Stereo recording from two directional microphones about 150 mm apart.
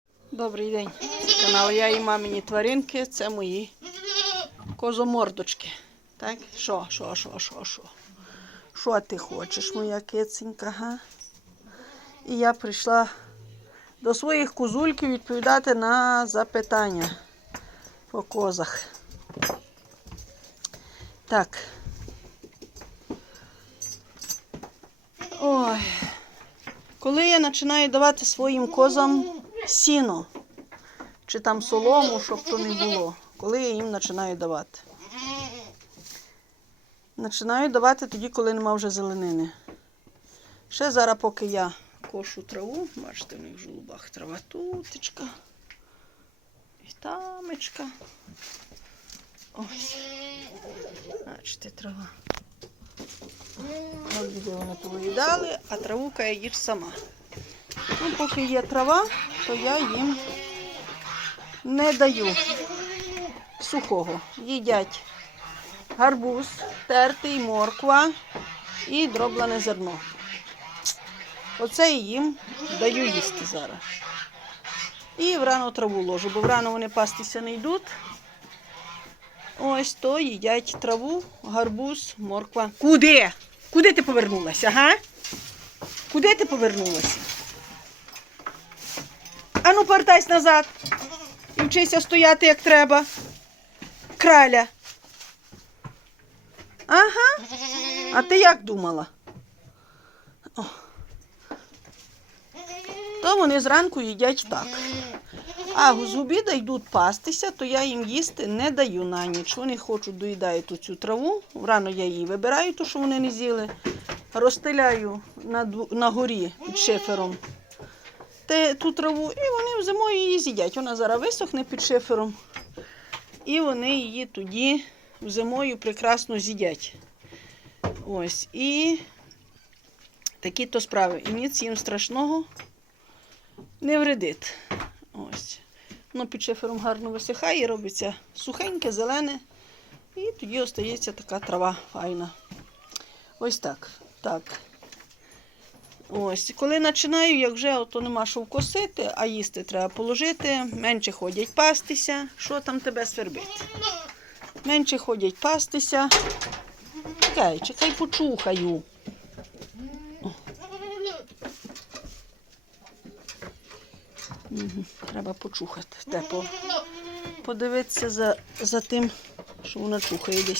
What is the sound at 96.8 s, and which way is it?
Speech, 10° left (ahead or behind).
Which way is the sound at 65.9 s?
15° right (ahead or behind).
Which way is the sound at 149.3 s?
25° left (ahead or behind).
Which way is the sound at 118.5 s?
10° left (ahead or behind).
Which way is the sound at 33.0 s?
25° right (ahead or behind).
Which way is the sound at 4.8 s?
5° left (ahead or behind).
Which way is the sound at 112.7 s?
Centre (ahead or behind).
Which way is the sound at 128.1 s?
25° left (ahead or behind).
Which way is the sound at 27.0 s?
30° left (ahead or behind).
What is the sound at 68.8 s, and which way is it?
Speech, 5° left (ahead or behind).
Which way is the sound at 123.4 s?
10° left (ahead or behind).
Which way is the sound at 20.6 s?
30° left (ahead or behind).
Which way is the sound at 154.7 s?
25° left (ahead or behind).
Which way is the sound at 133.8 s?
30° left (ahead or behind).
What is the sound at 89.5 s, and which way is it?
Speech, 10° left (ahead or behind).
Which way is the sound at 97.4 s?
60° left (ahead or behind).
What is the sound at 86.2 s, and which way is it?
Speech, 15° left (ahead or behind).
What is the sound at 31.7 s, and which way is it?
Speech, 30° right (ahead or behind).